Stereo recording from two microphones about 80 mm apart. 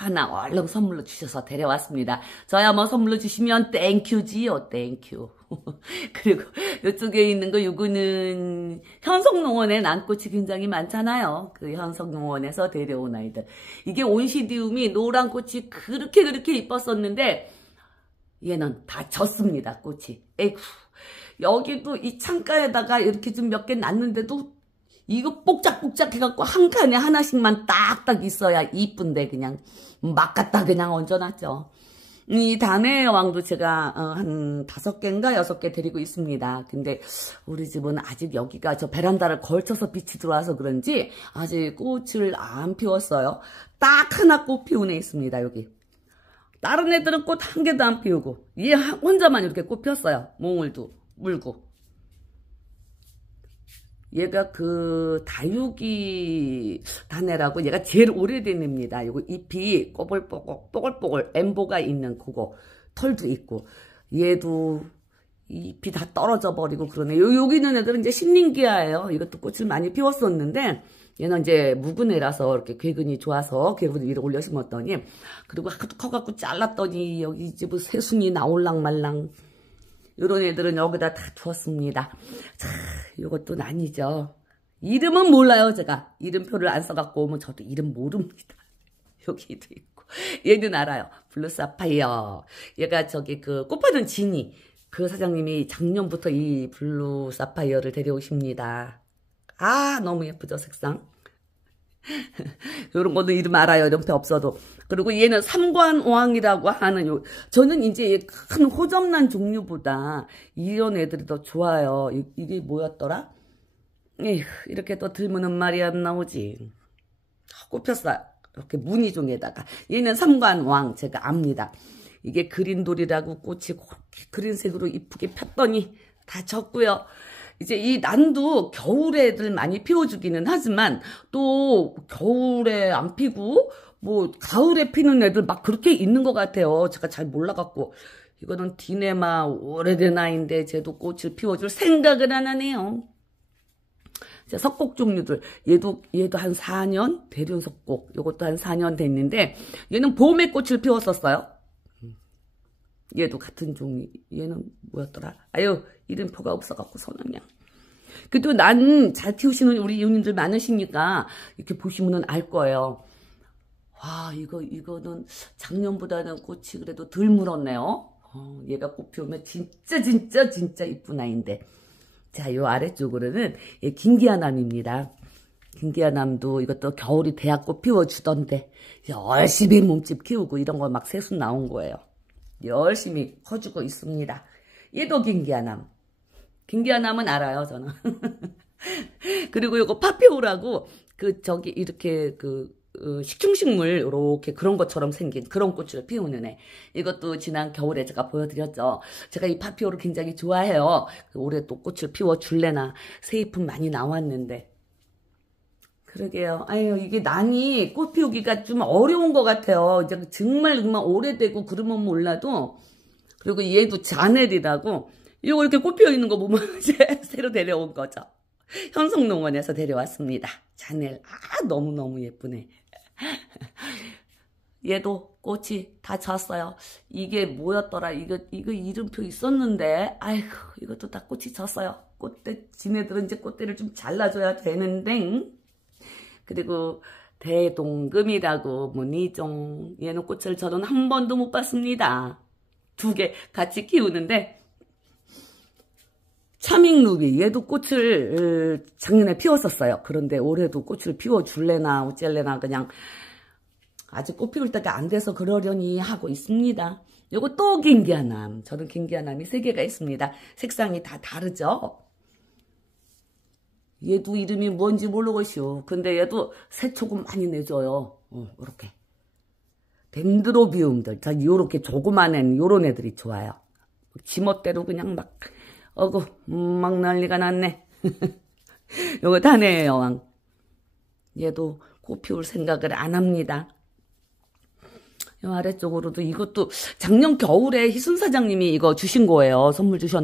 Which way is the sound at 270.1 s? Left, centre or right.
Right.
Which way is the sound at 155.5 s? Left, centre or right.
Left.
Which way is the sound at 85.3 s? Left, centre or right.
Right.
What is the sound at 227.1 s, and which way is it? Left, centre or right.
Speech, centre.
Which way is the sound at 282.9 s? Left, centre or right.
Centre.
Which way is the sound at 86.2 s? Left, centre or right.
Right.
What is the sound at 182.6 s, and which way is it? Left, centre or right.
Speech, right.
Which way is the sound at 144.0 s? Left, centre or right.
Centre.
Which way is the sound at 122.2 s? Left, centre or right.
Centre.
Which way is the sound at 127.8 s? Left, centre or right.
Centre.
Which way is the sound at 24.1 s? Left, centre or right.
Right.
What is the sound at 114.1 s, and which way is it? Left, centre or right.
Speech, right.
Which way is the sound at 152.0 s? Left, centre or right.
Right.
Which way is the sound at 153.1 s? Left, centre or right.
Right.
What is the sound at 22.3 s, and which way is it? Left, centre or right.
A woman's voice, right.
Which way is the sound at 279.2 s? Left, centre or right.
Right.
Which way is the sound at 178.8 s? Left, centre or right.
Right.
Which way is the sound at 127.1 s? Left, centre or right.
Left.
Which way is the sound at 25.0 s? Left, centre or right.
Right.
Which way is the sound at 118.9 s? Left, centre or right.
Right.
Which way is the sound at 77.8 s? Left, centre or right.
Right.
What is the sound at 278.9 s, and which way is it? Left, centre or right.
Speech, right.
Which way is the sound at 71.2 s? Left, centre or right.
Centre.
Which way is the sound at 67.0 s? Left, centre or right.
Right.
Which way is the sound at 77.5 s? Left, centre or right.
Right.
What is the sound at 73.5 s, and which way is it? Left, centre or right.
Speech, right.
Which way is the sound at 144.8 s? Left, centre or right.
Right.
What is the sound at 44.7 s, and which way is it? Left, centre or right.
Speech, right.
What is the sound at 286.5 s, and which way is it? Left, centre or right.
Speech, centre.